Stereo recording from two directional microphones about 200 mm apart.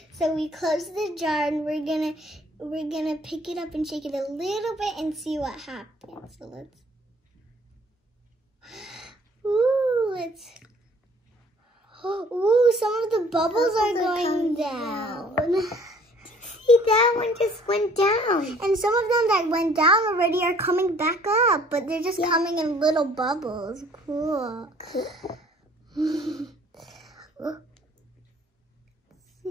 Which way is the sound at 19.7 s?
25° right (ahead or behind).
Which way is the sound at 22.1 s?
25° right (ahead or behind).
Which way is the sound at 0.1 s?
Centre (ahead or behind).